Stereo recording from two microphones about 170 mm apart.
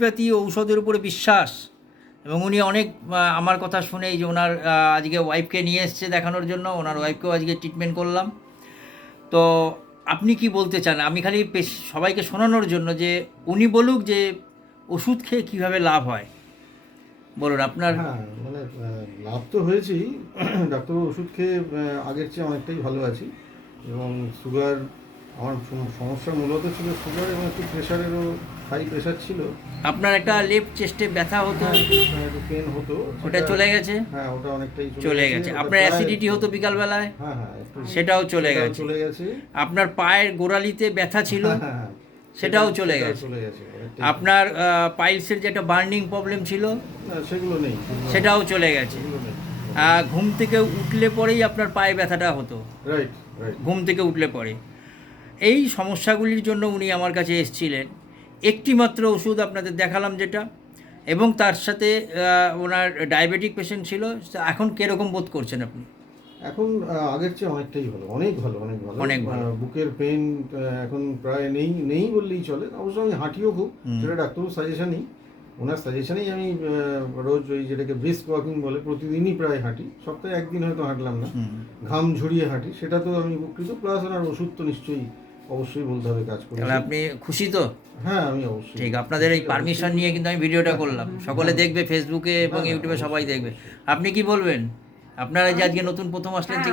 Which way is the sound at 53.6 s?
5° right (ahead or behind).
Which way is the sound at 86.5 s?
15° right (ahead or behind).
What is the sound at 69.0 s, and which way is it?
Speech, 10° right (ahead or behind).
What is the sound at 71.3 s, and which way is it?
Speech, 20° right (ahead or behind).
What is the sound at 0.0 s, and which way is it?
A man's voice, 5° left (ahead or behind).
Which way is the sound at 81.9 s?
15° right (ahead or behind).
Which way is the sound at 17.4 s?
10° right (ahead or behind).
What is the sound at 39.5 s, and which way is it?
Speech, 5° right (ahead or behind).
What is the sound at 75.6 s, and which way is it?
Speech, 20° right (ahead or behind).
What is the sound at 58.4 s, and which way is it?
Speech, 10° right (ahead or behind).